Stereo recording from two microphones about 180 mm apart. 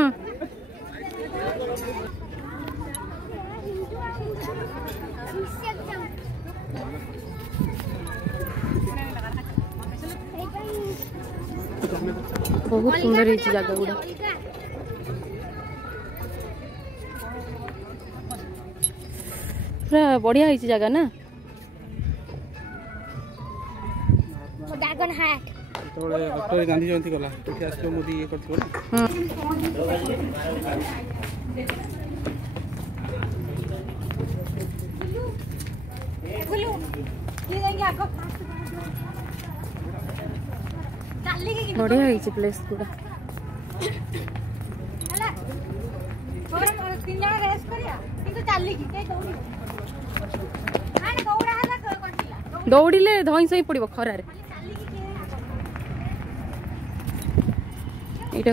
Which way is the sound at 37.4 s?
15° right (ahead or behind).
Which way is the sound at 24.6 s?
25° right (ahead or behind).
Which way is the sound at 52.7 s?
10° right (ahead or behind).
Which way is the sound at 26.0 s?
30° right (ahead or behind).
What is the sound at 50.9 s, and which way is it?
Clip-clop, 35° left (ahead or behind).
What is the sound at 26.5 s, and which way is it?
Speech, 45° right (ahead or behind).